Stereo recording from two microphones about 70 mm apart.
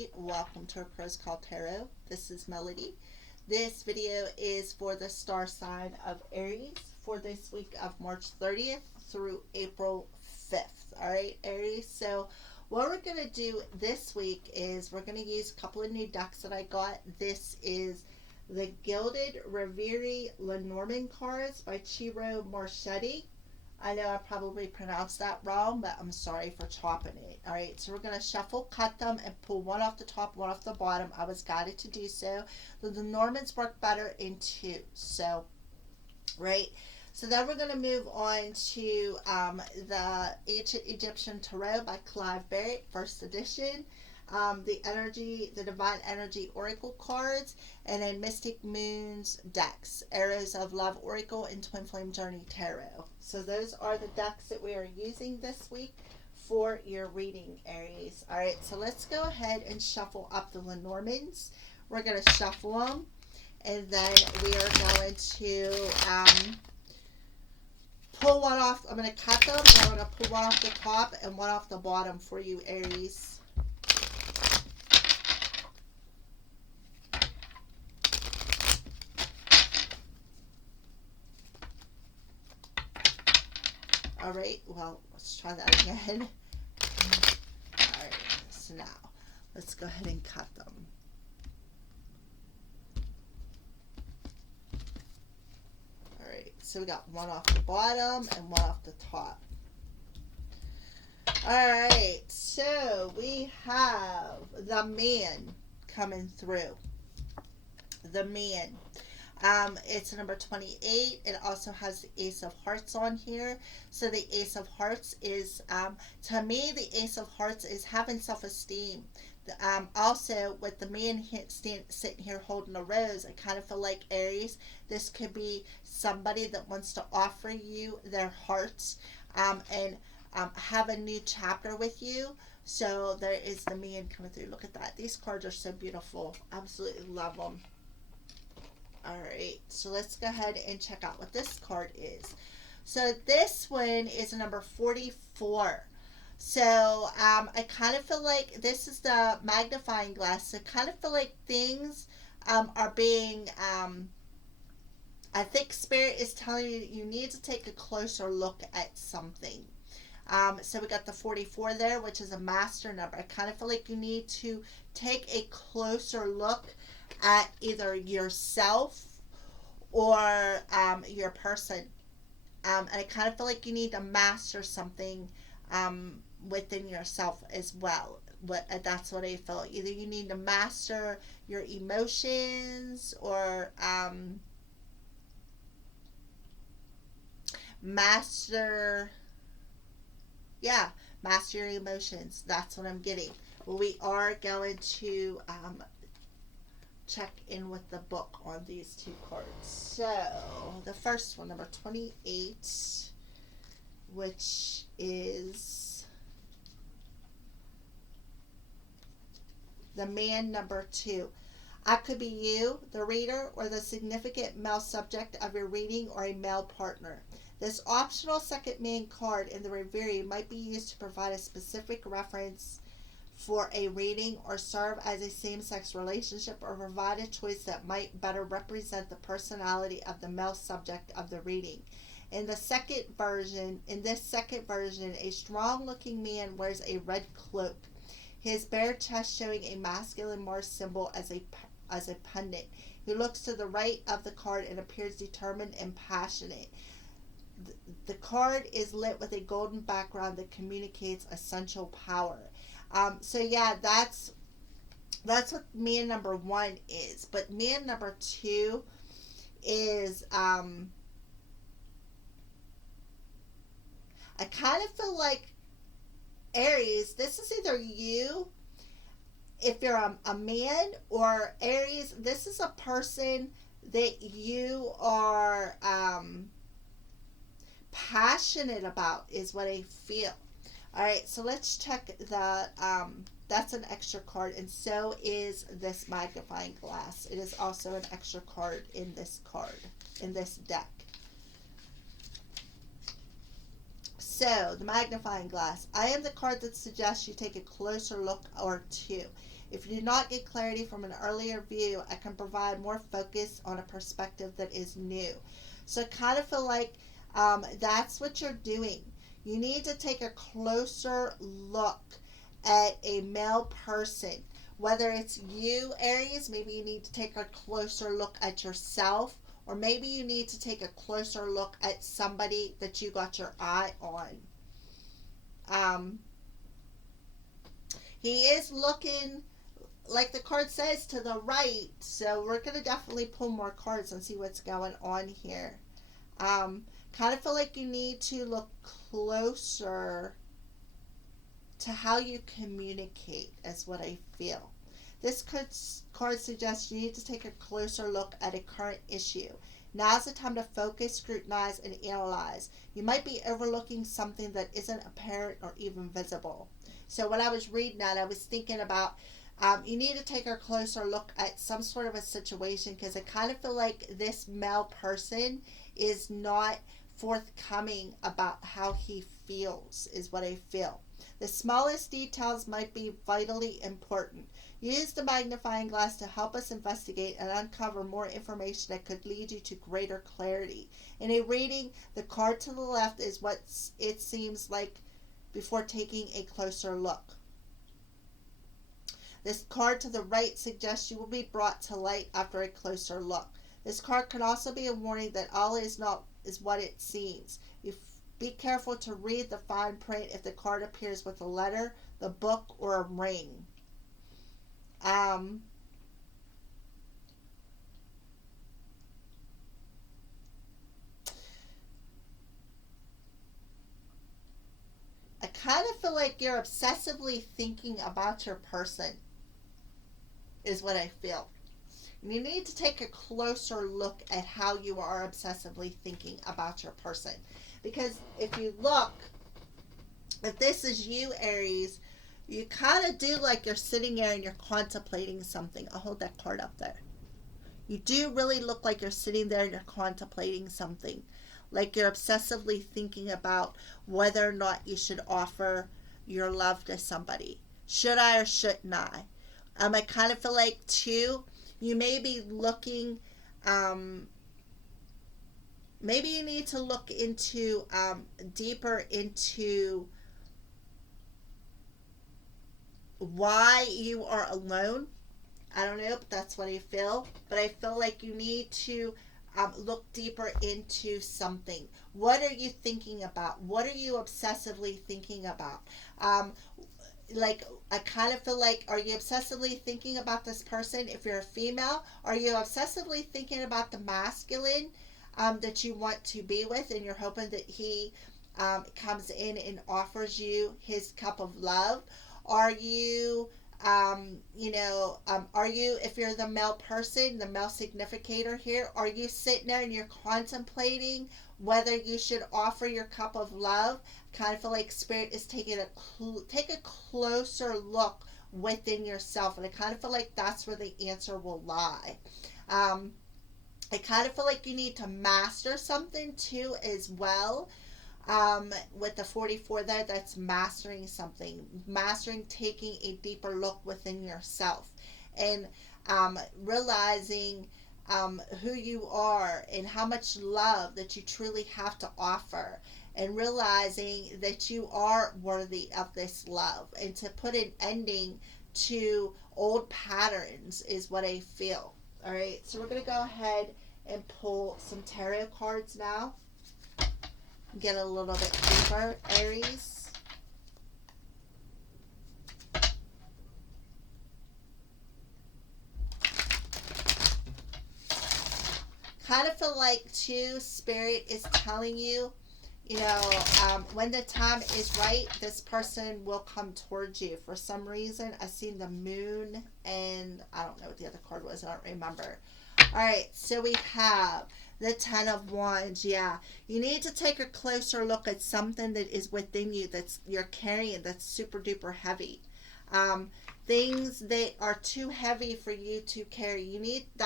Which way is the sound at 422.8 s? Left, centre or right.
Left.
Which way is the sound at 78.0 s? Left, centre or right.
Centre.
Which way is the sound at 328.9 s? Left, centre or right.
Left.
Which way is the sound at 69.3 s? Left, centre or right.
Centre.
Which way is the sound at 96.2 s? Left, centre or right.
Left.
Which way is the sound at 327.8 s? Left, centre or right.
Left.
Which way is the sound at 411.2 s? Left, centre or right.
Left.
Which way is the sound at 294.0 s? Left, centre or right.
Left.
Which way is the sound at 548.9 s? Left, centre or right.
Left.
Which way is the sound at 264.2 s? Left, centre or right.
Left.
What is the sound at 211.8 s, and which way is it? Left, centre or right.
A woman's voice, left.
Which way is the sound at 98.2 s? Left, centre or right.
Left.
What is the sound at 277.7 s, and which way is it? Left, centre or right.
A woman's voice, left.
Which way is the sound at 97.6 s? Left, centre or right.
Left.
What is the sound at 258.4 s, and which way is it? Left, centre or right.
Speech, left.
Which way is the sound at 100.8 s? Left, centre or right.
Left.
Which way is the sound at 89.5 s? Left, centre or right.
Left.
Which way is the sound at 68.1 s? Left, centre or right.
Left.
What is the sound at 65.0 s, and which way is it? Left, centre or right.
Speech, left.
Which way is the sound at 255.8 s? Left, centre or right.
Left.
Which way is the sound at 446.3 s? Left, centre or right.
Left.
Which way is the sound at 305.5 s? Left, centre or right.
Left.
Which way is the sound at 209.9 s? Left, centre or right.
Left.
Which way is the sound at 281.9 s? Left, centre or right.
Left.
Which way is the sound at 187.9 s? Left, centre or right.
Left.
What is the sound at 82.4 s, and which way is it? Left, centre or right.
Typing, left.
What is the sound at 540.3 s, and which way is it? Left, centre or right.
A woman's voice, left.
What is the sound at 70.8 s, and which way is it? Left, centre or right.
Speech, left.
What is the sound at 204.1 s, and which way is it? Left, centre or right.
Speech, left.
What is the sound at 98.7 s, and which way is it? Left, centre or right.
Speech, left.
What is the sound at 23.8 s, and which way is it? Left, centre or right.
Speech, left.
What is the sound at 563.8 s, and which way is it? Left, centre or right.
Speech, left.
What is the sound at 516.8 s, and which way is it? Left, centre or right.
Speech, left.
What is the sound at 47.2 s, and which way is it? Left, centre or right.
Speech, left.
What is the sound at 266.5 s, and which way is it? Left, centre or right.
Speech, left.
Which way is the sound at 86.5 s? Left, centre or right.
Centre.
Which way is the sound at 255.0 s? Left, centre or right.
Left.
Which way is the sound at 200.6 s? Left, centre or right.
Left.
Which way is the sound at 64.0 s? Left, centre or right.
Centre.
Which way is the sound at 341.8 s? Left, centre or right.
Left.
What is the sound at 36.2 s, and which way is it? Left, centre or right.
Speech, left.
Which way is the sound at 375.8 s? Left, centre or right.
Left.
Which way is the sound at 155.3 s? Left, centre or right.
Left.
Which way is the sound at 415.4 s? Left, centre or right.
Left.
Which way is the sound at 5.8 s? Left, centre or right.
Left.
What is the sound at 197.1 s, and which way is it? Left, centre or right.
Speech, left.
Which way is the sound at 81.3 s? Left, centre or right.
Left.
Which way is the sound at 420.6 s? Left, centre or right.
Left.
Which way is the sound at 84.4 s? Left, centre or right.
Left.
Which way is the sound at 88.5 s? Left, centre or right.
Left.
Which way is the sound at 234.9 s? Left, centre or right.
Left.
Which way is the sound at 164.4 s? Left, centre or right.
Left.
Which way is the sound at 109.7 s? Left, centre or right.
Left.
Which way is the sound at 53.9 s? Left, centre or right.
Left.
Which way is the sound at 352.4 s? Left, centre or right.
Left.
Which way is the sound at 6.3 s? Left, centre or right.
Left.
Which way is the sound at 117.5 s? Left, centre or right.
Left.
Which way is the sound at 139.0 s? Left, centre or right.
Left.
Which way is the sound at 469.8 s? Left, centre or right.
Left.